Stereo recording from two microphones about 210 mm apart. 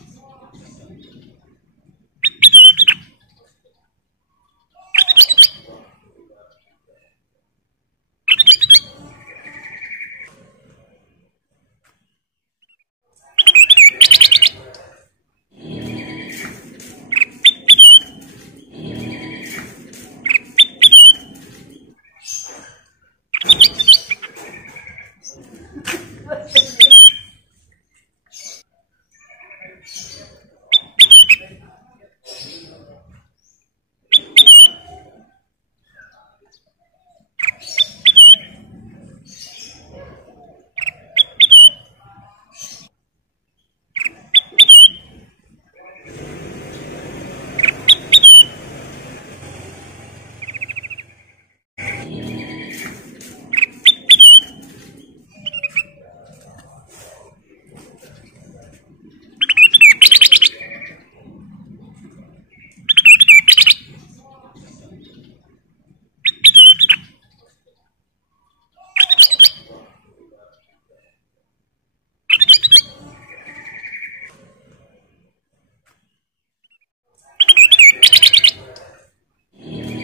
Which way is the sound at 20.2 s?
25° right (ahead or behind).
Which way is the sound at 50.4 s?
30° right (ahead or behind).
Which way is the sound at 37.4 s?
25° right (ahead or behind).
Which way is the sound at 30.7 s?
25° right (ahead or behind).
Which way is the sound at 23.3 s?
25° right (ahead or behind).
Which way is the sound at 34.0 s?
25° right (ahead or behind).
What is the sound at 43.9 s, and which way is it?
Bird, 25° right (ahead or behind).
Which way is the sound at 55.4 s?
25° right (ahead or behind).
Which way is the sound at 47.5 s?
25° right (ahead or behind).